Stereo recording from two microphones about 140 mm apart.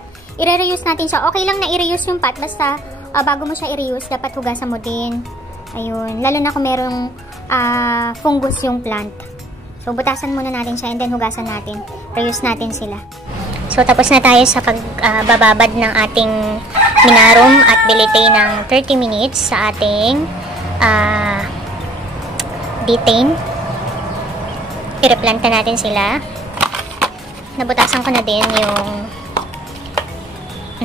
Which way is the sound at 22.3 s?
Centre (ahead or behind).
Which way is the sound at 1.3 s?
5° left (ahead or behind).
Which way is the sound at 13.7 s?
10° right (ahead or behind).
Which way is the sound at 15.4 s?
10° right (ahead or behind).